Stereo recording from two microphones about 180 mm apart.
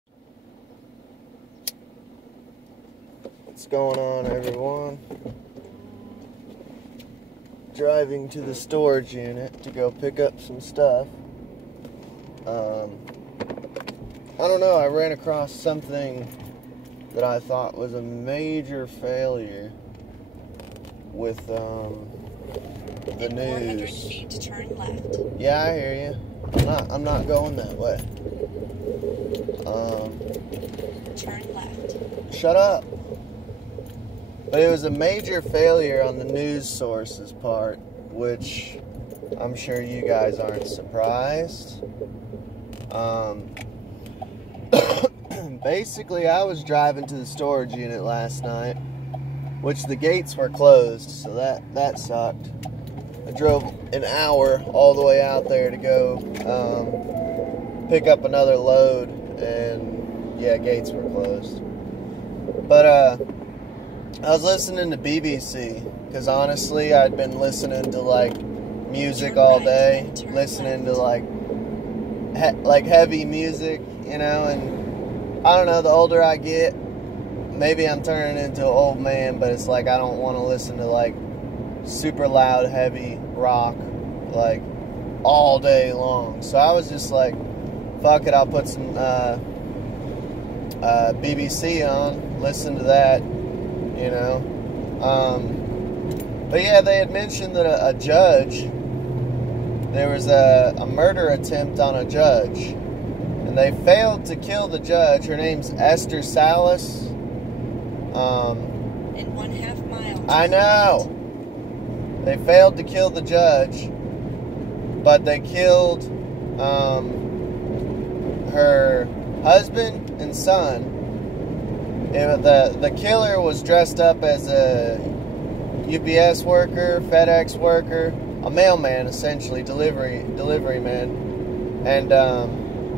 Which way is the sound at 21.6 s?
30° left (ahead or behind).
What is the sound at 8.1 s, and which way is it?
Speech, 35° left (ahead or behind).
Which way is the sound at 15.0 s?
40° left (ahead or behind).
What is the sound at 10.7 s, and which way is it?
Speech, 55° left (ahead or behind).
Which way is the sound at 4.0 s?
45° left (ahead or behind).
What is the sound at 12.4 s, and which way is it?
Speech, 30° left (ahead or behind).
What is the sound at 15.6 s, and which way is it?
Speech, 25° left (ahead or behind).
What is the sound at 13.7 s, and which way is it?
Vehicle, 30° left (ahead or behind).